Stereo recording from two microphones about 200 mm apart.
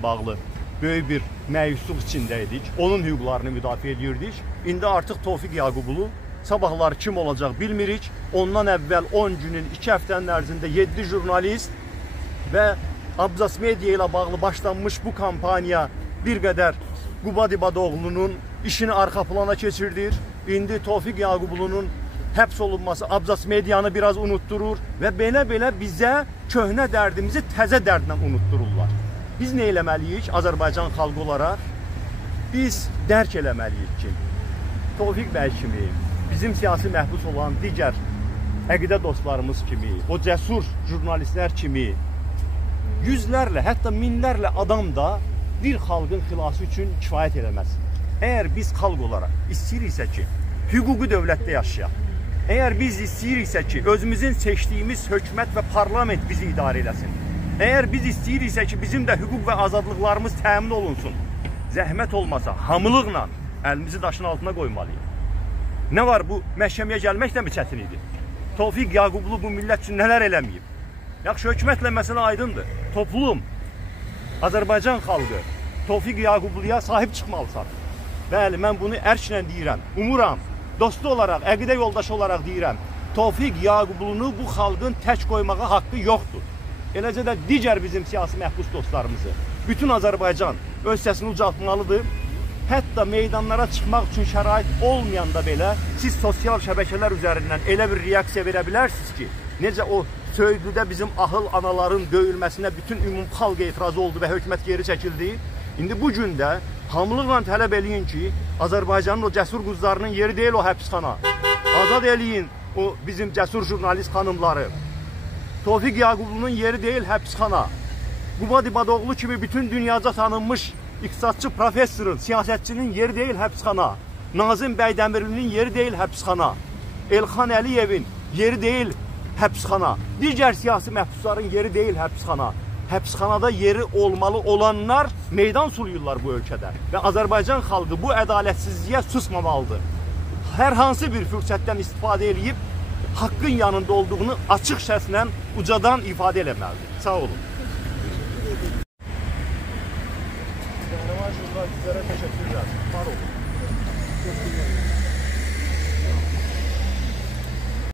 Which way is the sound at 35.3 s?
10° left (ahead or behind).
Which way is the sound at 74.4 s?
5° left (ahead or behind).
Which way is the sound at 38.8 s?
5° left (ahead or behind).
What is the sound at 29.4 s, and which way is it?
Speech, 5° right (ahead or behind).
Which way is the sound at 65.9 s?
5° left (ahead or behind).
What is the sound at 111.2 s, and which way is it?
Speech, 25° right (ahead or behind).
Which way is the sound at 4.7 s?
Centre (ahead or behind).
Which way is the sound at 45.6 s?
Centre (ahead or behind).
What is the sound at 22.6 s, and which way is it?
Speech, centre (ahead or behind).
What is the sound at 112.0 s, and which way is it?
A man's voice, 5° left (ahead or behind).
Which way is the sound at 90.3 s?
5° left (ahead or behind).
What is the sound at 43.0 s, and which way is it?
Speech, centre (ahead or behind).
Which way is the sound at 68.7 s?
Centre (ahead or behind).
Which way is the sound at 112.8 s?
5° left (ahead or behind).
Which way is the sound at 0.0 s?
Centre (ahead or behind).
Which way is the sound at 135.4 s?
5° right (ahead or behind).